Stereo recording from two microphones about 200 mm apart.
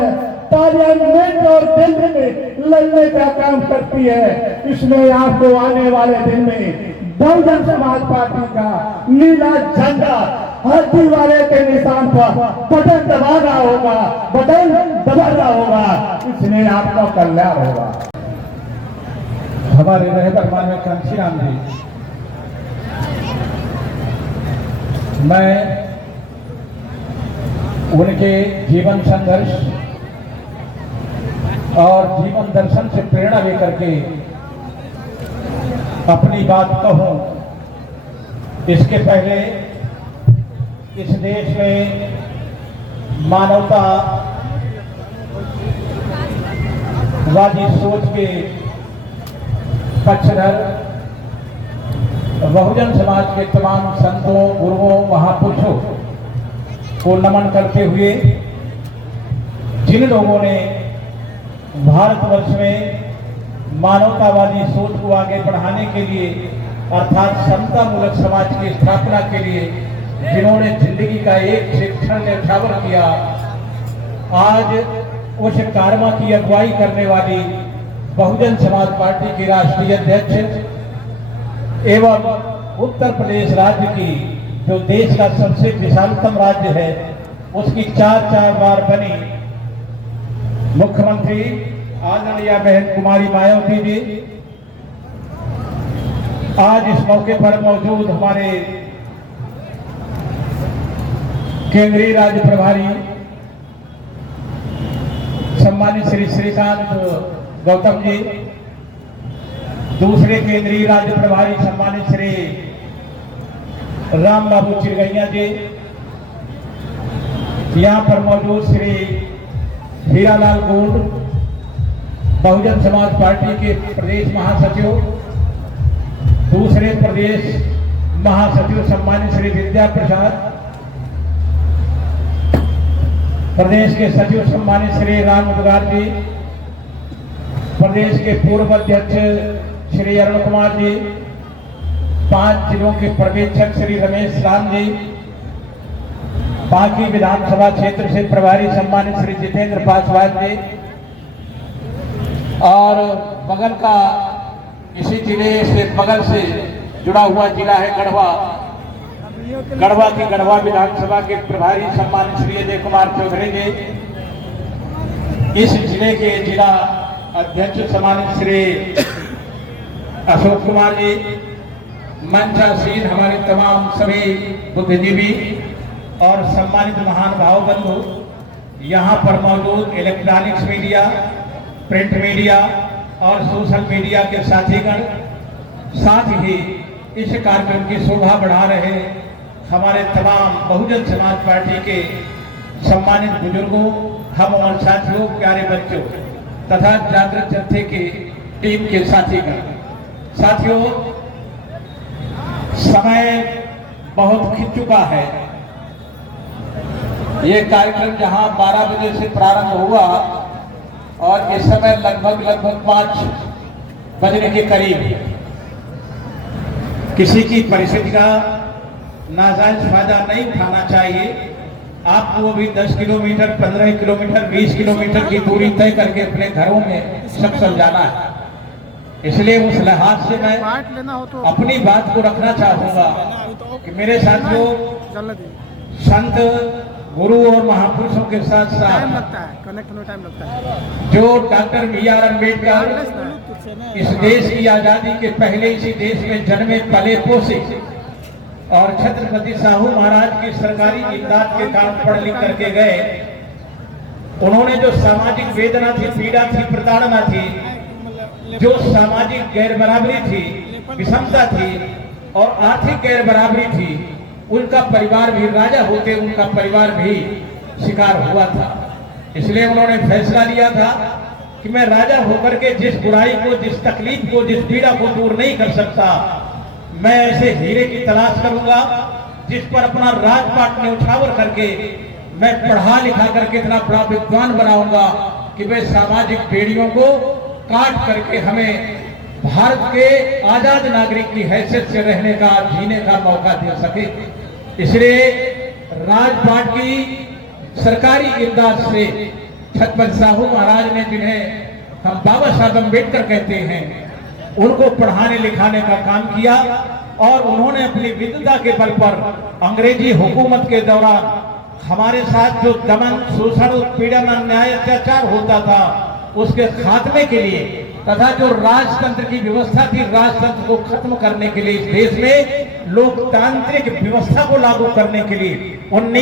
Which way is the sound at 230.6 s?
5° right (ahead or behind).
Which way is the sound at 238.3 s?
60° right (ahead or behind).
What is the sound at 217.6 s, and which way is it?
Speech, 55° right (ahead or behind).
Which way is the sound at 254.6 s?
60° right (ahead or behind).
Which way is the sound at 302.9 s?
60° right (ahead or behind).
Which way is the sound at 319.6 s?
60° right (ahead or behind).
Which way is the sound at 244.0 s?
60° right (ahead or behind).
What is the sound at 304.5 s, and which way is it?
A man's voice, 60° right (ahead or behind).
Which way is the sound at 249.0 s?
60° right (ahead or behind).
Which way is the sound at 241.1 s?
60° right (ahead or behind).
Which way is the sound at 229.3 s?
55° right (ahead or behind).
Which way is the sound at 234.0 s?
60° right (ahead or behind).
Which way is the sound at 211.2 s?
15° right (ahead or behind).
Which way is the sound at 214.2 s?
30° right (ahead or behind).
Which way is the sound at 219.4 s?
60° right (ahead or behind).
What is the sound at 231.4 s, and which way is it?
A man's voice, 55° right (ahead or behind).